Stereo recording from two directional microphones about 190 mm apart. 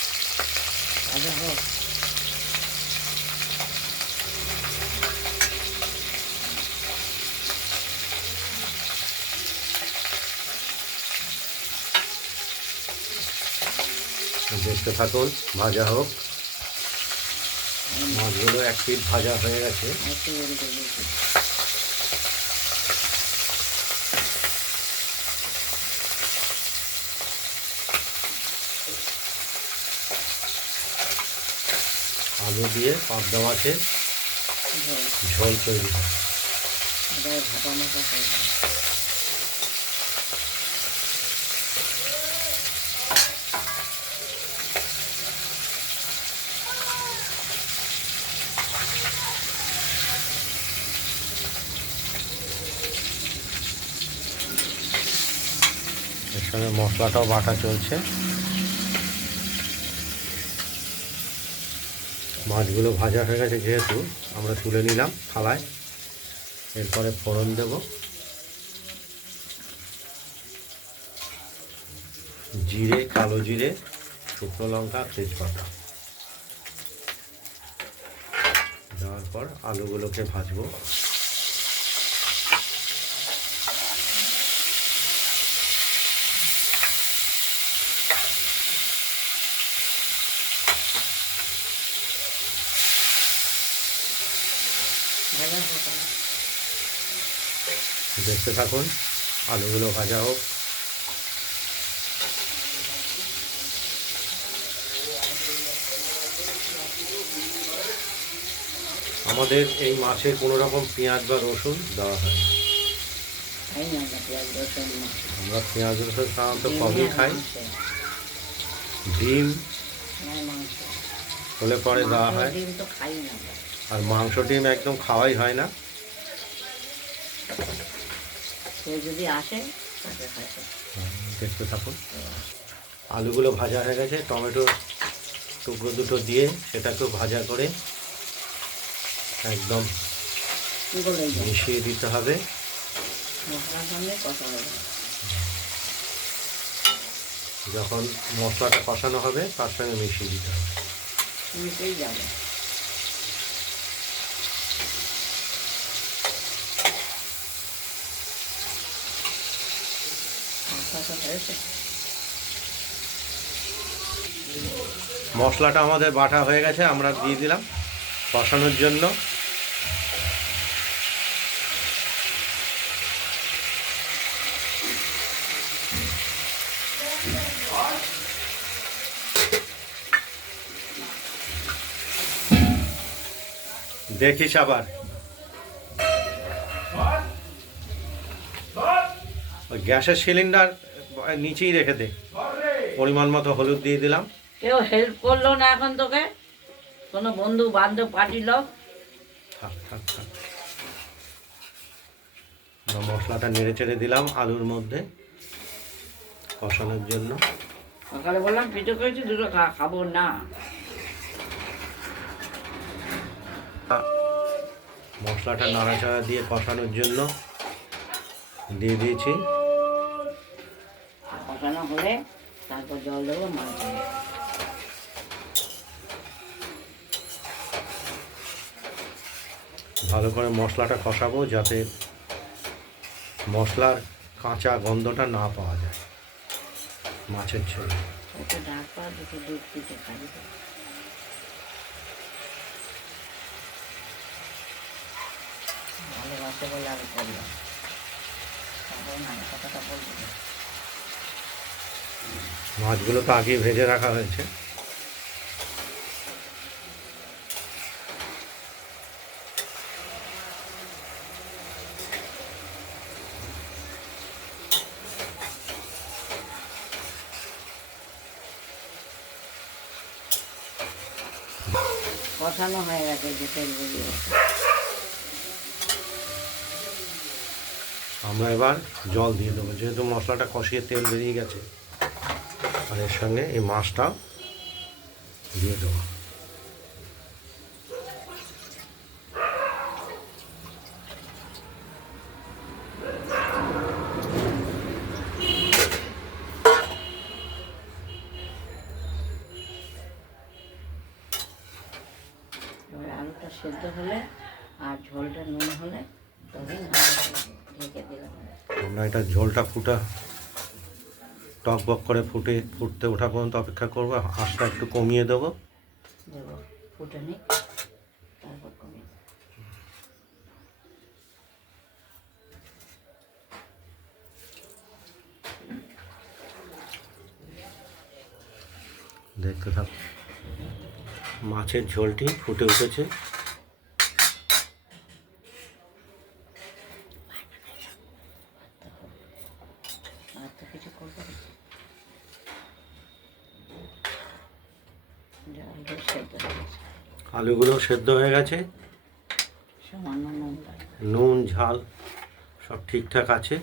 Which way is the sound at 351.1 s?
25° right (ahead or behind).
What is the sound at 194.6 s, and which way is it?
Speech, 25° left (ahead or behind).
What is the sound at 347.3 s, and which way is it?
Speech, 25° right (ahead or behind).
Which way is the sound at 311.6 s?
20° right (ahead or behind).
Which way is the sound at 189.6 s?
35° right (ahead or behind).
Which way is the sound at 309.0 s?
20° right (ahead or behind).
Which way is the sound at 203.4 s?
30° right (ahead or behind).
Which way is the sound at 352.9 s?
30° right (ahead or behind).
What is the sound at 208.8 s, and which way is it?
Speech, 35° left (ahead or behind).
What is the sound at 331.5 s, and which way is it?
Speech, 20° right (ahead or behind).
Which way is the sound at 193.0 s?
35° right (ahead or behind).